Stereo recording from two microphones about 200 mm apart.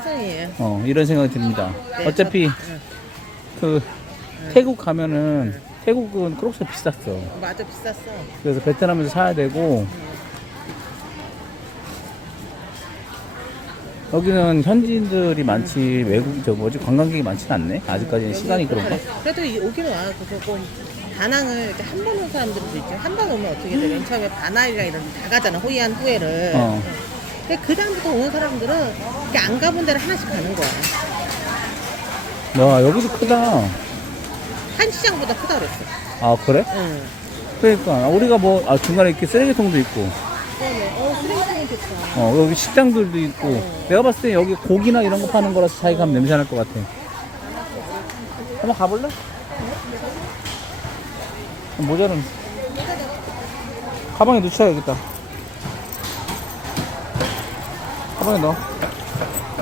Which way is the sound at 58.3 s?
15° left (ahead or behind).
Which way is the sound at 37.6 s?
10° left (ahead or behind).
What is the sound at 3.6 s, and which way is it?
Speech, 5° left (ahead or behind).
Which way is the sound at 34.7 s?
45° right (ahead or behind).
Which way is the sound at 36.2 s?
10° left (ahead or behind).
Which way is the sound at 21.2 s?
45° right (ahead or behind).